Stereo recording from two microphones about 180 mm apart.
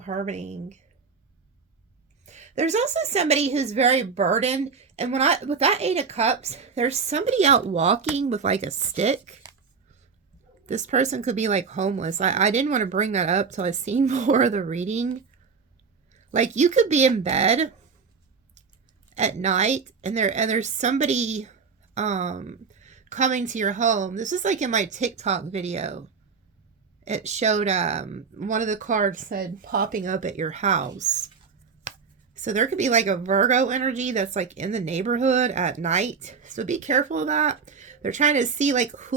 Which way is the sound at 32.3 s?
45° right (ahead or behind).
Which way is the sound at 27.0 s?
40° right (ahead or behind).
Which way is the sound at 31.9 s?
40° right (ahead or behind).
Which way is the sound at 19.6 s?
40° right (ahead or behind).